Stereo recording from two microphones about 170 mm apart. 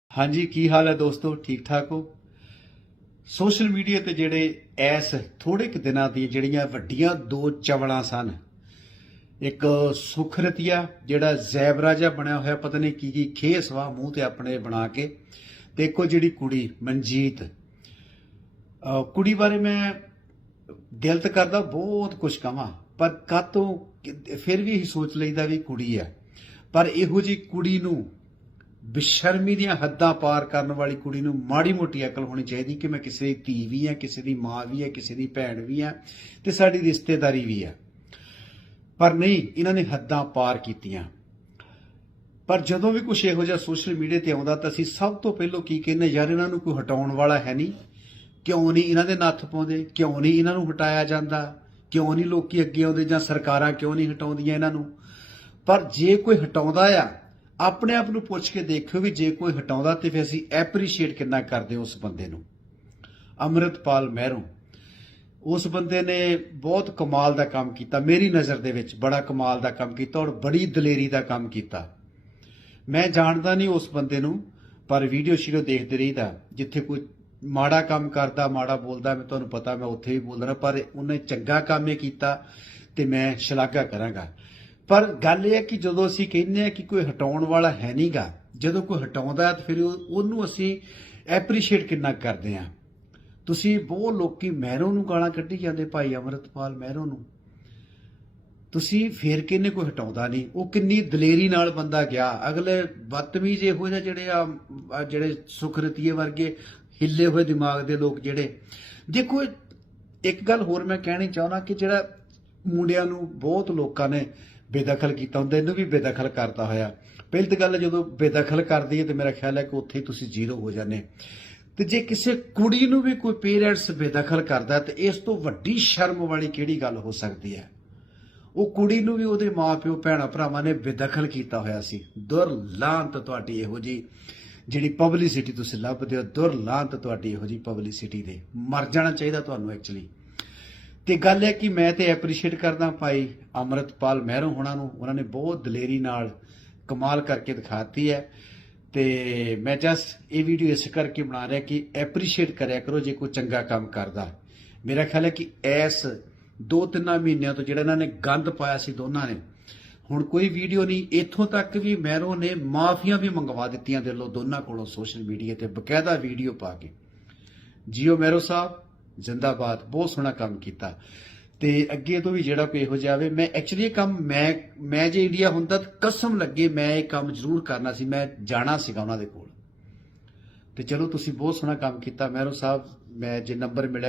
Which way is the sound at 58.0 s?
15° left (ahead or behind).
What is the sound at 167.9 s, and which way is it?
A man's voice, 10° left (ahead or behind).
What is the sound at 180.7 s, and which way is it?
A man's voice, 10° left (ahead or behind).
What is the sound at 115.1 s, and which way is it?
A man's voice, 10° left (ahead or behind).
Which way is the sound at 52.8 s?
10° left (ahead or behind).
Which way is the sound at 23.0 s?
10° left (ahead or behind).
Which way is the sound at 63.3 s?
15° left (ahead or behind).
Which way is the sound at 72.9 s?
10° left (ahead or behind).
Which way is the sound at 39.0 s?
10° left (ahead or behind).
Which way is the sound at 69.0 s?
10° left (ahead or behind).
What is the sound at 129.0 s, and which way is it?
A man's voice, 10° left (ahead or behind).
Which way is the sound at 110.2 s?
10° left (ahead or behind).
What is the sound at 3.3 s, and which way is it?
A man's voice, 10° left (ahead or behind).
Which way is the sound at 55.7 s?
10° left (ahead or behind).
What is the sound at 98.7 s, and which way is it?
Speech, 10° left (ahead or behind).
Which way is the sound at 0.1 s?
10° left (ahead or behind).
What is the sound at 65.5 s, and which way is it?
Speech, 10° left (ahead or behind).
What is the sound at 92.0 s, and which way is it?
Speech, 10° left (ahead or behind).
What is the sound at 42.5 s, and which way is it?
A man's voice, 10° left (ahead or behind).